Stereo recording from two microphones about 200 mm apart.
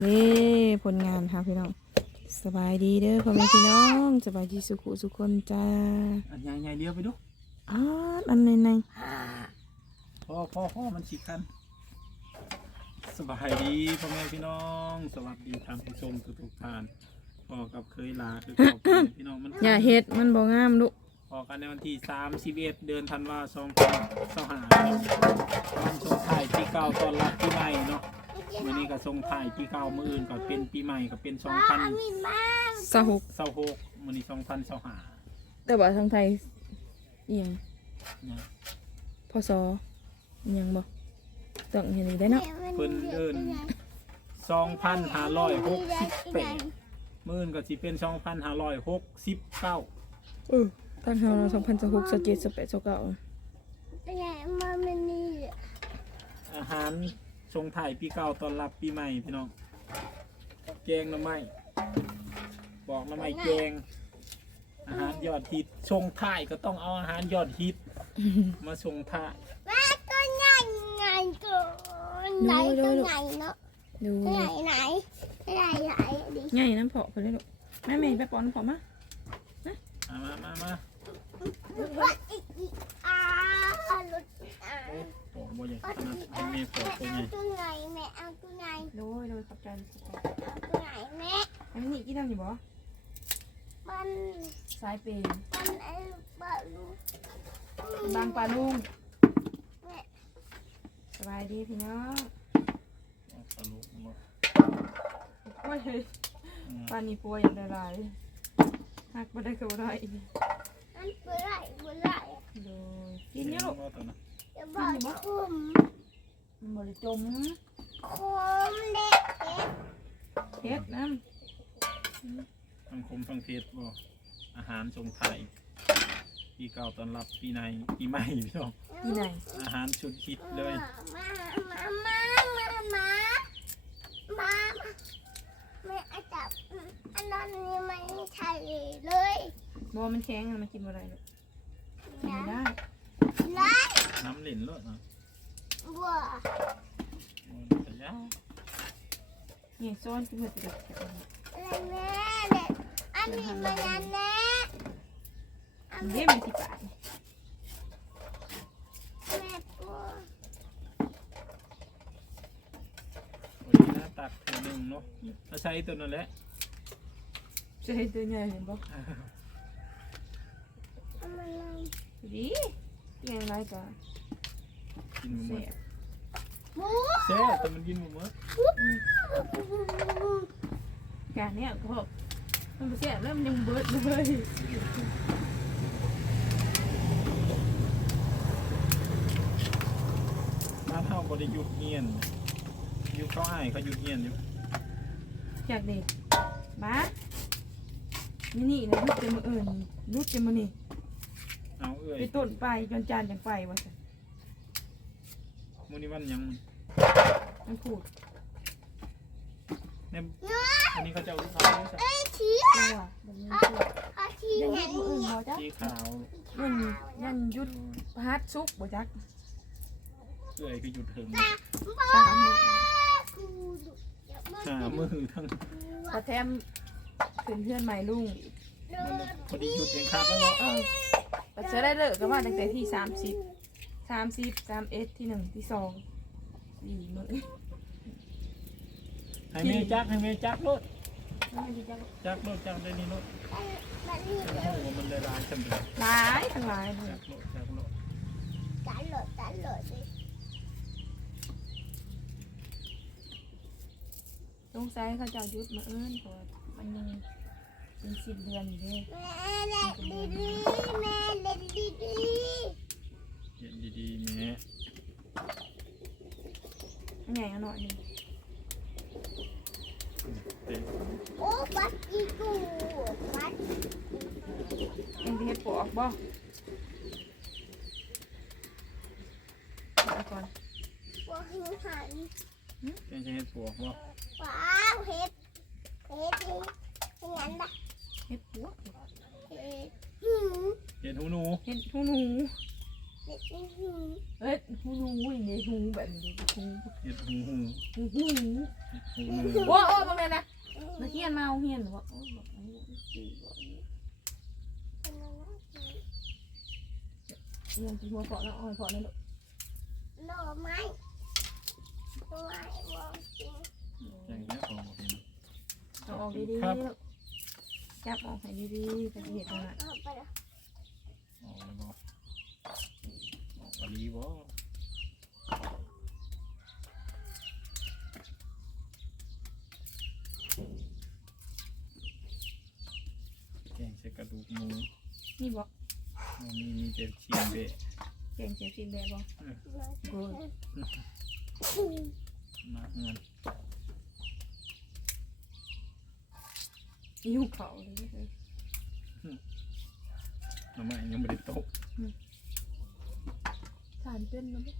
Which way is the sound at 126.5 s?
5° right (ahead or behind).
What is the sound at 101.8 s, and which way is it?
Speech, 10° left (ahead or behind).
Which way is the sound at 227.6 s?
10° left (ahead or behind).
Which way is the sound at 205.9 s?
5° right (ahead or behind).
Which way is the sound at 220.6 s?
10° right (ahead or behind).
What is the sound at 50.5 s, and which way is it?
A woman's voice, 70° left (ahead or behind).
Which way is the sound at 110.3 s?
5° right (ahead or behind).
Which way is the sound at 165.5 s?
5° right (ahead or behind).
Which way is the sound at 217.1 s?
10° left (ahead or behind).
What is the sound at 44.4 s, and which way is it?
Speech, 10° right (ahead or behind).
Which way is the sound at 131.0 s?
5° left (ahead or behind).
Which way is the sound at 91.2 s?
10° left (ahead or behind).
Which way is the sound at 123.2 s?
5° right (ahead or behind).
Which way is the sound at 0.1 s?
25° left (ahead or behind).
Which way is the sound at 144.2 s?
10° right (ahead or behind).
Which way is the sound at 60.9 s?
15° right (ahead or behind).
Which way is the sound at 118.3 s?
5° left (ahead or behind).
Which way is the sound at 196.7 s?
5° left (ahead or behind).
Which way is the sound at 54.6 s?
Centre (ahead or behind).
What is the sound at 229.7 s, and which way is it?
Speech, 10° left (ahead or behind).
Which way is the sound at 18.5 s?
55° left (ahead or behind).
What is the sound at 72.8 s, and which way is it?
A child's voice, 40° left (ahead or behind).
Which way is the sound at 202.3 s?
10° left (ahead or behind).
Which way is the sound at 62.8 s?
10° right (ahead or behind).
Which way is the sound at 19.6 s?
60° left (ahead or behind).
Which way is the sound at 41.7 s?
60° left (ahead or behind).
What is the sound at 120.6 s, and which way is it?
Speech, 10° left (ahead or behind).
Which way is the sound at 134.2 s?
5° left (ahead or behind).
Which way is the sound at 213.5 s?
5° right (ahead or behind).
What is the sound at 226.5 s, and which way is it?
Chicken, 5° right (ahead or behind).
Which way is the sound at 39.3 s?
60° left (ahead or behind).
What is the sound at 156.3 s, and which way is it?
Speech, centre (ahead or behind).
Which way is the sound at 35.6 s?
60° left (ahead or behind).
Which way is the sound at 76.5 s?
65° left (ahead or behind).